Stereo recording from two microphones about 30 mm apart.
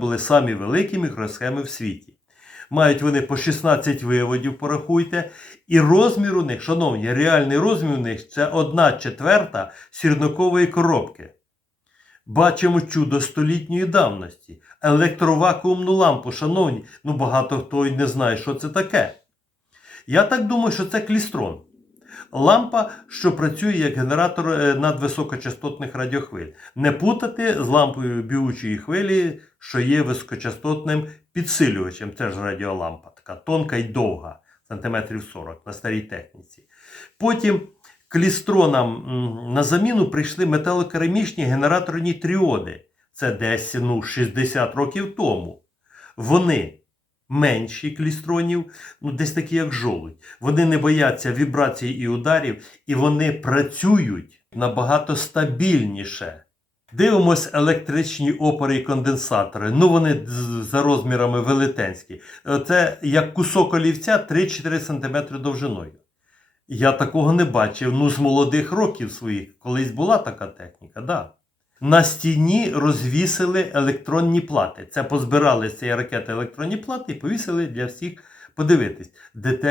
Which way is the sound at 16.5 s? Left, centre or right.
Left.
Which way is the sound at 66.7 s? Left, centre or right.
Left.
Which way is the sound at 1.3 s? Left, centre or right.
Left.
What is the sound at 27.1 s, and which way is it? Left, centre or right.
Speech, left.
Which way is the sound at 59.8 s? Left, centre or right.
Left.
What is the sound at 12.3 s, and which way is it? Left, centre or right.
Speech, left.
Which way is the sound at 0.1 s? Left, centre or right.
Left.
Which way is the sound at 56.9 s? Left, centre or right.
Centre.